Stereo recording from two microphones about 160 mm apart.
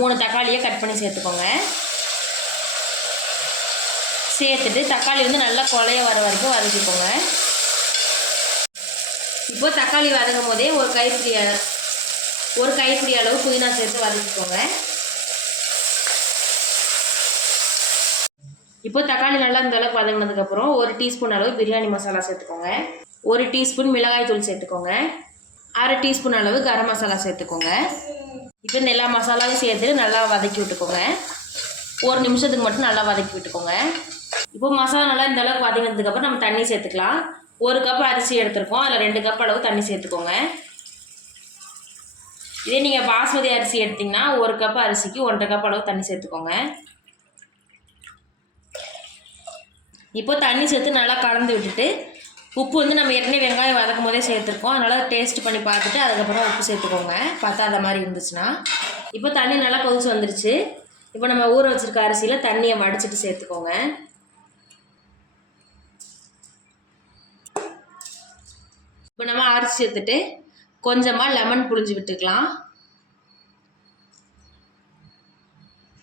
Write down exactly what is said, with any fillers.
மூணு தக்காளியை கட் பண்ணி சேர்த்துக்கோங்க. சேர்த்துட்டு தக்காளி வந்து நல்லா கொலைய வர வரைக்கும் வதக்கிக்கோங்க. இப்போது தக்காளி வதங்கும் போதே ஒரு கைப்பிடி ஒரு கைப்பிடி அளவு புதினா சேர்த்து வதக்கிக்கோங்க. இப்போ தக்காளி நல்லா இந்த அளவுக்கு வதங்கினதுக்கப்புறம் ஒரு டீஸ்பூன் அளவு பிரியாணி மசாலா சேர்த்துக்கோங்க. ஒரு டீஸ்பூன் மிளகாய் தூள் சேர்த்துக்கோங்க. அரை டீஸ்பூன் அளவு கரம் மசாலா சேர்த்துக்கோங்க. இப்போ இந்த எல்லா மசாலாவும் சேர்த்துட்டு நல்லா வதக்கி விட்டுக்கோங்க. ஒரு நிமிஷத்துக்கு மட்டும் நல்லா வதக்கி விட்டுக்கோங்க. இப்போ மசாலா நல்லா இந்த அளவுக்கு வதங்கினதுக்கப்புறம் நம்ம தண்ணி சேர்த்துக்கலாம். ஒரு கப் அரிசி எடுத்துருக்கோம், அதில் ரெண்டு கப் அளவு தண்ணி சேர்த்துக்கோங்க. இதே நீங்கள் பாஸ்மதி அரிசி எடுத்திங்கன்னா ஒரு கப் அரிசிக்கு ஒன்றரை கப் அளவு தண்ணி சேர்த்துக்கோங்க. இப்போ தண்ணி சேர்த்து நல்லா கலந்து விட்டுட்டு உப்பு வந்து நம்ம ஏற்கனவே வெங்காயம் வதக்கும் போதே சேர்த்துருக்கோம், அதனால் டேஸ்ட் பண்ணி பார்த்துட்டு அதுக்கப்புறம் உப்பு சேர்த்துக்கோங்க பத்தாத மாதிரி இருந்துச்சுன்னா. இப்போ தண்ணி நல்லா கொதிச்சு வந்துருச்சு. இப்போ நம்ம ஊற வச்சுருக்க அரிசியில் தண்ணியை வடிச்சிட்டு சேர்த்துக்கோங்க. இப்போ நம்ம அரிசி சேர்த்துட்டு கொஞ்சமாக லெமன் புழிஞ்சு விட்டுக்கலாம்.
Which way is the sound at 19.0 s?
50° left (ahead or behind).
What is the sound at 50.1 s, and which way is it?
A woman's voice, 50° left (ahead or behind).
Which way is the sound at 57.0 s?
45° left (ahead or behind).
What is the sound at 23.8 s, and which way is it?
A woman's voice, 50° left (ahead or behind).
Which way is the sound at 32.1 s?
30° left (ahead or behind).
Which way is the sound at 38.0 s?
40° left (ahead or behind).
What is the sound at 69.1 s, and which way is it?
A woman's voice, 55° left (ahead or behind).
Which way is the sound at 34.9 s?
45° left (ahead or behind).